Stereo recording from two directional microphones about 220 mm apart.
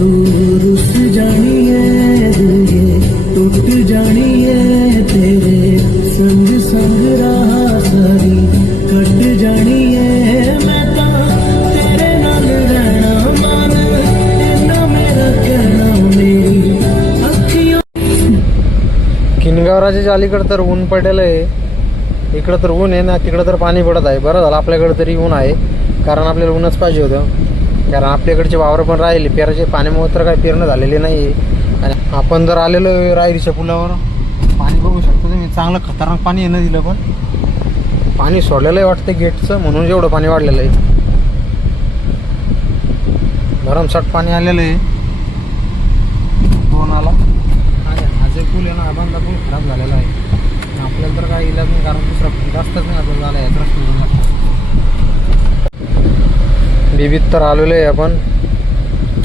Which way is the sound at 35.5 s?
5° right (ahead or behind).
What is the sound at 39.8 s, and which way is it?
Speech, centre (ahead or behind).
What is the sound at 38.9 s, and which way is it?
Speech, 15° left (ahead or behind).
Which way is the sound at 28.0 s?
5° right (ahead or behind).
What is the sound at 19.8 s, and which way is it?
Speech, 5° left (ahead or behind).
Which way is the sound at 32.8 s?
25° left (ahead or behind).